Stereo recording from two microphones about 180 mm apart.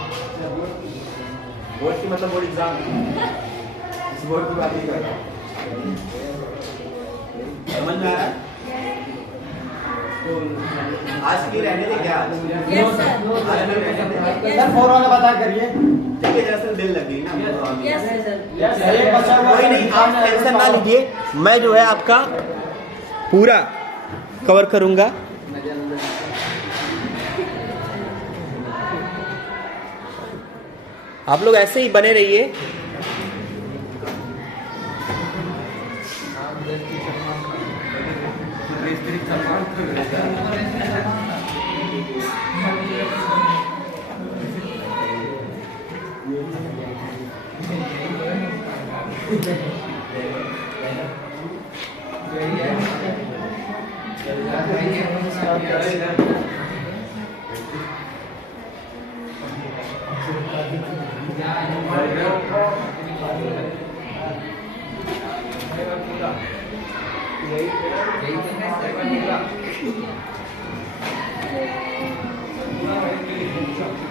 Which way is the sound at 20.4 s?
15° right (ahead or behind).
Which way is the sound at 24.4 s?
45° right (ahead or behind).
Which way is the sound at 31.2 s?
25° right (ahead or behind).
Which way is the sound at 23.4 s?
60° right (ahead or behind).